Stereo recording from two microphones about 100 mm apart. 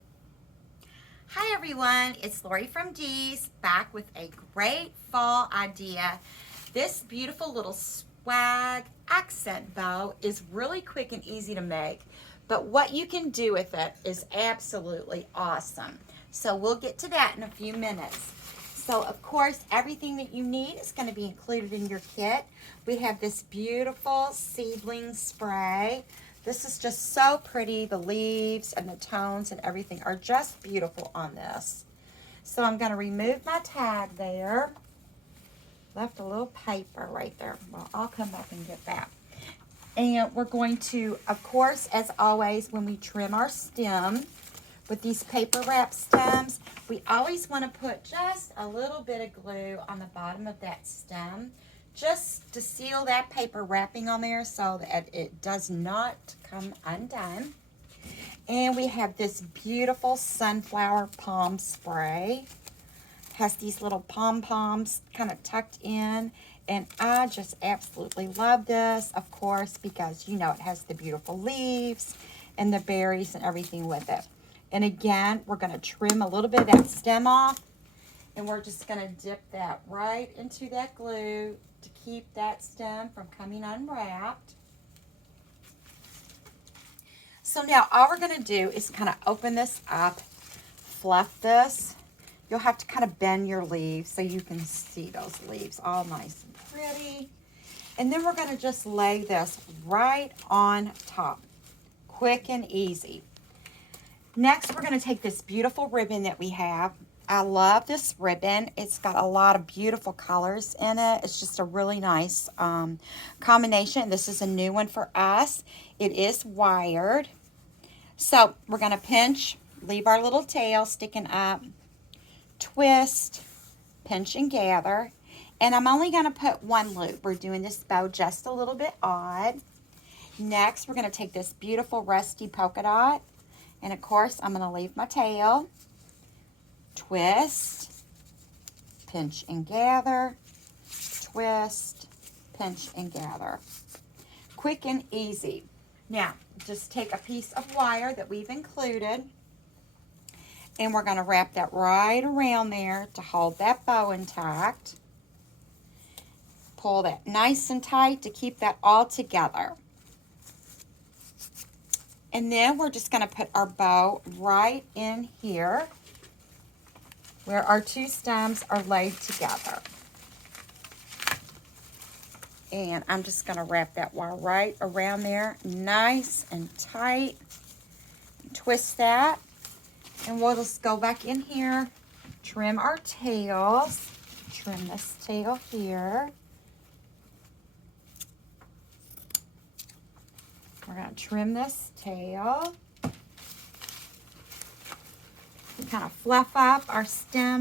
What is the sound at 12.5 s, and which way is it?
A woman's voice, 40° left (ahead or behind).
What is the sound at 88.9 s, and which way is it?
A woman's voice, 60° left (ahead or behind).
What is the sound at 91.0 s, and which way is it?
A woman's voice, 45° left (ahead or behind).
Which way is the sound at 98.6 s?
5° right (ahead or behind).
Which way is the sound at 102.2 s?
70° left (ahead or behind).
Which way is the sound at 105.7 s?
70° left (ahead or behind).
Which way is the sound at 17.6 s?
Centre (ahead or behind).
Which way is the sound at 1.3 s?
Centre (ahead or behind).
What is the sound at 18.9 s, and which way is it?
A woman's voice, 40° left (ahead or behind).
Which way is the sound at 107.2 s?
55° left (ahead or behind).